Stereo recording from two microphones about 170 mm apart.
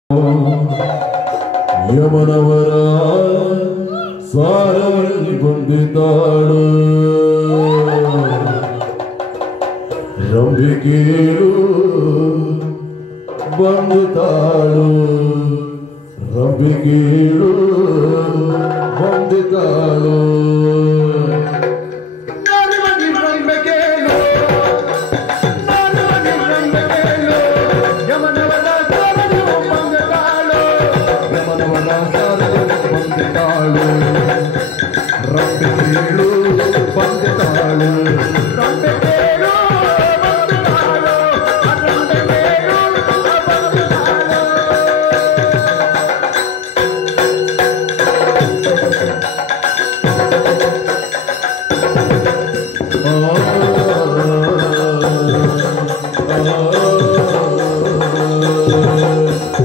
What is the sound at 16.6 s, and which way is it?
Music, 40° left (ahead or behind).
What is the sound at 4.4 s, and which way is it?
Mantra, 40° left (ahead or behind).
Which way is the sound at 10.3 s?
40° left (ahead or behind).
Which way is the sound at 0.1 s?
35° left (ahead or behind).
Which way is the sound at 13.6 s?
40° left (ahead or behind).